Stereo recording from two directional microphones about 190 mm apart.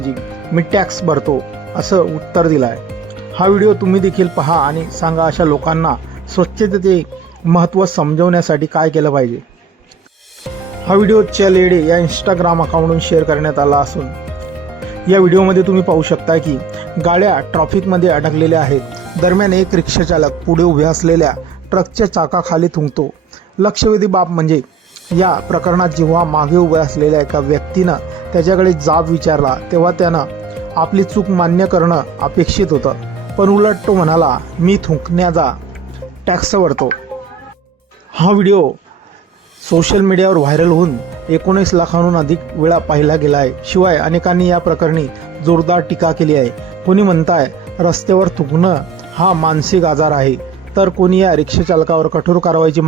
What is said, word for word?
मी tax भरतो असं उत्तर दिलंय। हा व्हिडिओ तुम्ही देखील पहा आणि सांगा अशा लोकांना स्वच्छतेचे महत्त्व समजवण्यासाठी काय केलं पाहिजे। हा व्हिडिओ चल येडे या इंस्टाग्राम अकाउंटवरून शेअर करण्यात आला असून या व्हिडिओमध्ये तुम्ही पाहू शकता की गाड्या ट्रॅफिकमध्ये अडकलेल्या आहेत। दरम्यान एक रिक्षाचालक पुढे उभे असलेल्या ट्रकच्या चाकाखाली थुंकतो। लक्षवेधी बाब म्हणजे या प्रकरणात जेव्हा मागे उभे असलेल्या एका व्यक्तीनं त्याच्याकडे जाब विचारला तेव्हा त्यानं आपली चूक मान्य करणं अपेक्षित होतं, पण उलट तो म्हणाला मी थुंकण्याचा टॅक्स भरतो। हा व्हिडिओ सोशल मीडियावर व्हायरल होऊन एकोणीस लाखांहून अधिक वेळा पाहिला गेला आहे। शिवाय अनेकांनी या प्रकरणी जोरदार टीका केली आहे। कोणी म्हणताय रस्त्यावर थुंकणं हा मानसिक आजार आहे, तर कोणी या रिक्षा चालकावर कठोर कारवाईची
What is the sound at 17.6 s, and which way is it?
Speech, 30° right (ahead or behind).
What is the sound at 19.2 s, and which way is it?
Speech, 45° right (ahead or behind).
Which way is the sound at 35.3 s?
30° right (ahead or behind).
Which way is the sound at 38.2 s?
35° right (ahead or behind).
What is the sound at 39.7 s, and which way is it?
Speech, 30° right (ahead or behind).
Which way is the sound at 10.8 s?
15° right (ahead or behind).